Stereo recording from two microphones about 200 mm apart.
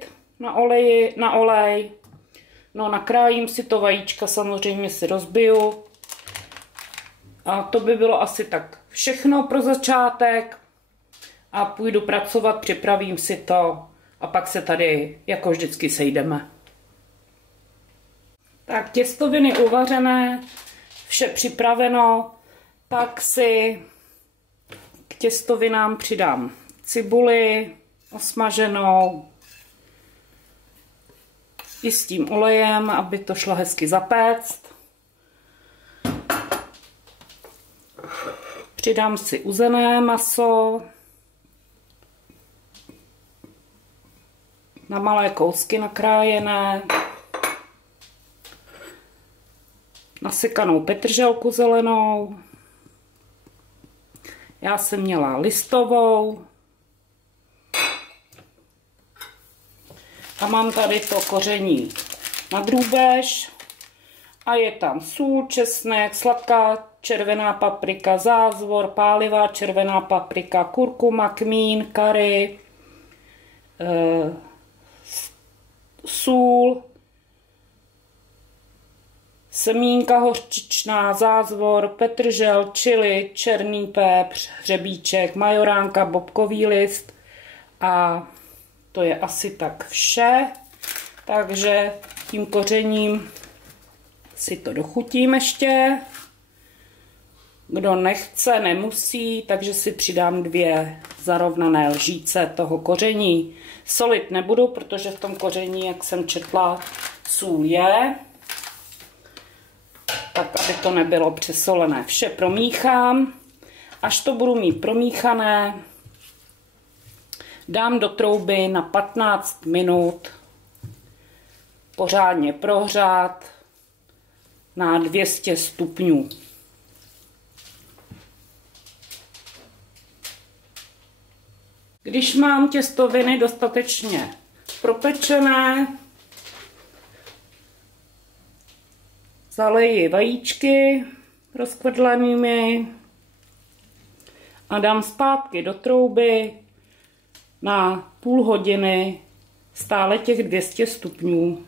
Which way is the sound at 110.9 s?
15° right (ahead or behind).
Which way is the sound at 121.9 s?
10° right (ahead or behind).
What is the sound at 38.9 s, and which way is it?
Speech, 25° right (ahead or behind).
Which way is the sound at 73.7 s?
15° right (ahead or behind).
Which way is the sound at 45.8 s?
15° right (ahead or behind).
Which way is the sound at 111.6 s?
20° right (ahead or behind).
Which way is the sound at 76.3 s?
15° right (ahead or behind).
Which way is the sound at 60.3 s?
15° right (ahead or behind).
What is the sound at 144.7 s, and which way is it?
Speech, 10° right (ahead or behind).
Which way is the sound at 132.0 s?
10° right (ahead or behind).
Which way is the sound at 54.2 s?
10° right (ahead or behind).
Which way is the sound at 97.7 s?
15° right (ahead or behind).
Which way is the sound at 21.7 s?
15° right (ahead or behind).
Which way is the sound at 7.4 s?
15° right (ahead or behind).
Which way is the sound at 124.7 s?
15° right (ahead or behind).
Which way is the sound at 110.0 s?
10° right (ahead or behind).